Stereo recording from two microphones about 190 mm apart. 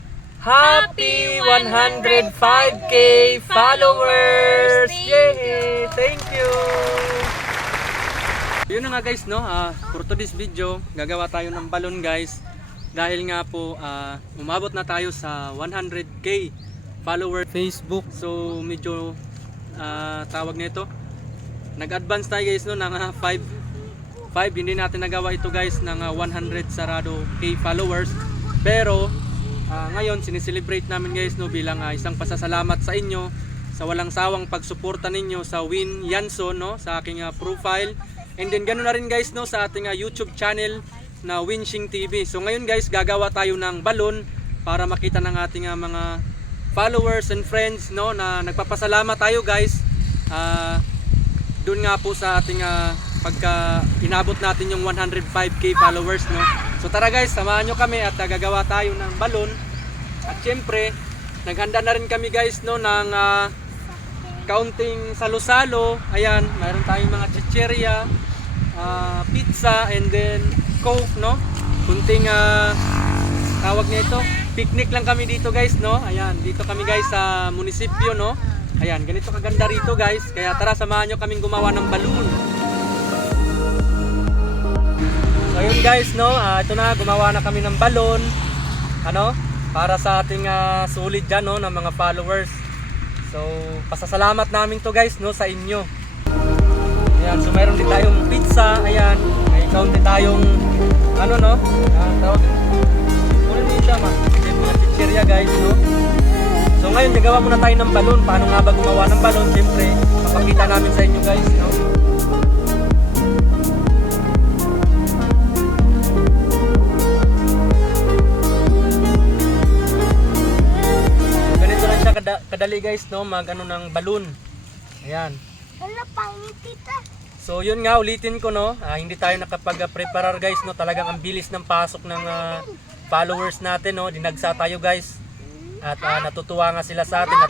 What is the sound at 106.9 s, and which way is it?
Music, 10° right (ahead or behind).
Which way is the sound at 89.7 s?
10° right (ahead or behind).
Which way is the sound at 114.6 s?
Centre (ahead or behind).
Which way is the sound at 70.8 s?
Centre (ahead or behind).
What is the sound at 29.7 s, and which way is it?
Speech, 5° left (ahead or behind).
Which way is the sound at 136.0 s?
Centre (ahead or behind).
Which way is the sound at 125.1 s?
5° right (ahead or behind).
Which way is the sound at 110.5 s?
10° right (ahead or behind).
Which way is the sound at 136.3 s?
10° right (ahead or behind).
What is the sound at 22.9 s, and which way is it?
Speech, centre (ahead or behind).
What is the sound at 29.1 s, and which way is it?
Vehicle, 30° left (ahead or behind).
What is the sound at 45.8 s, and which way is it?
Vehicle, centre (ahead or behind).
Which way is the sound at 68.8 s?
5° left (ahead or behind).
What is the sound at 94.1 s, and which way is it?
Music, 10° right (ahead or behind).